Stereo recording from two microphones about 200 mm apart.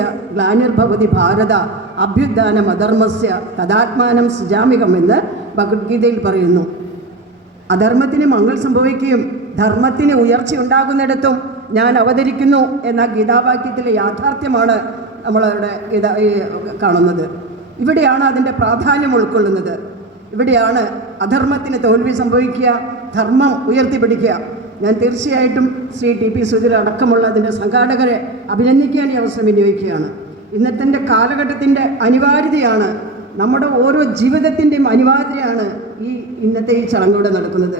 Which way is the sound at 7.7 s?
65° right (ahead or behind).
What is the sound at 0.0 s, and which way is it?
A man's voice, 65° right (ahead or behind).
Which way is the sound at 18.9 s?
65° right (ahead or behind).